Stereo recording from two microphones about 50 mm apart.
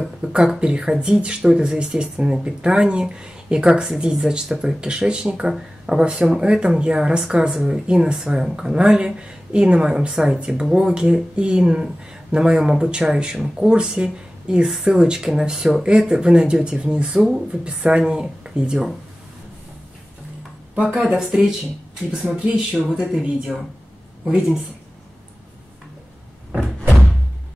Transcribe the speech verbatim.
как переходить, что это за естественное питание и как следить за чистотой кишечника. Обо всем этом я рассказываю и на своем канале, и на моем сайте, блоге, и на моем обучающем курсе. И ссылочки на все это вы найдете внизу в описании к видео. Пока, до встречи, и посмотри еще вот это видео. Увидимся!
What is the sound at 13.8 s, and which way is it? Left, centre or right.
Speech, centre.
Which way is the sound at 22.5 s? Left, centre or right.
Centre.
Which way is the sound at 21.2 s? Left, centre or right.
Centre.